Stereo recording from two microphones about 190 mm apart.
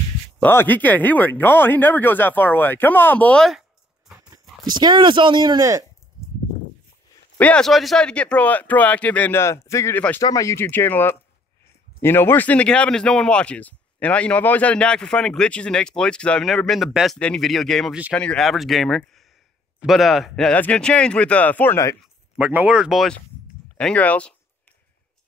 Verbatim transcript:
Fuck, he can't, he went gone. He never goes that far away. Come on, boy. You scared us on the internet. But yeah, so I decided to get pro proactive and uh, figured if I start my YouTube channel up, you know, worst thing that can happen is no one watches. And I, you know, I've always had a knack for finding glitches and exploits because I've never been the best at any video game. I'm just kind of your average gamer. But uh, yeah, that's gonna change with uh, Fortnite. Mark my words, boys and girls.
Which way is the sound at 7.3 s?
5° left (ahead or behind).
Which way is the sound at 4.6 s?
25° right (ahead or behind).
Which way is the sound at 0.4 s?
10° left (ahead or behind).